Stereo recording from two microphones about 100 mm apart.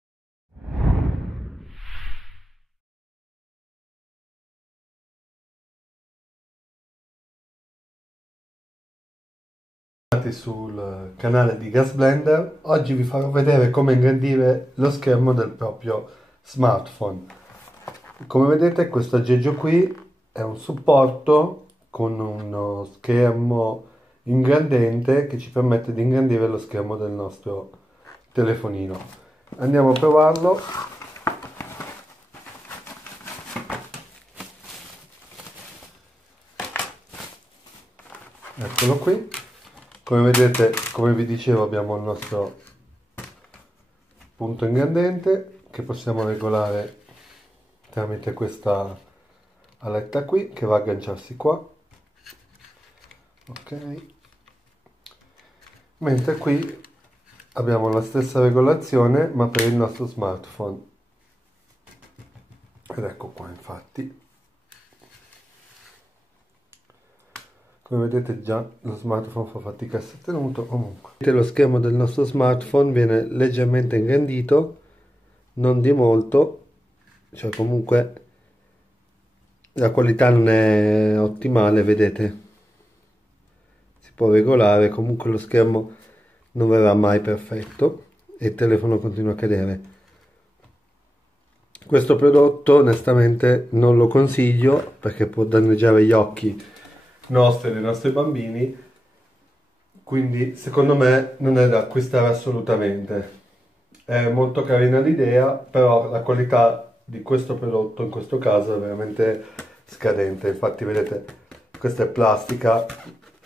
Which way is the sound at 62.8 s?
15° right (ahead or behind).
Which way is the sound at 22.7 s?
10° right (ahead or behind).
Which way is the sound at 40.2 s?
10° left (ahead or behind).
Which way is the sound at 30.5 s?
40° left (ahead or behind).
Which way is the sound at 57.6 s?
10° right (ahead or behind).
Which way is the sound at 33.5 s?
15° left (ahead or behind).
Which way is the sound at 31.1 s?
25° left (ahead or behind).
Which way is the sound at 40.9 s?
Centre (ahead or behind).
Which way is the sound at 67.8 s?
20° right (ahead or behind).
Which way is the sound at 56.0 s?
Centre (ahead or behind).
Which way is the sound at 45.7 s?
5° right (ahead or behind).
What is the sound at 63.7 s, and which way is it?
Speech, 30° right (ahead or behind).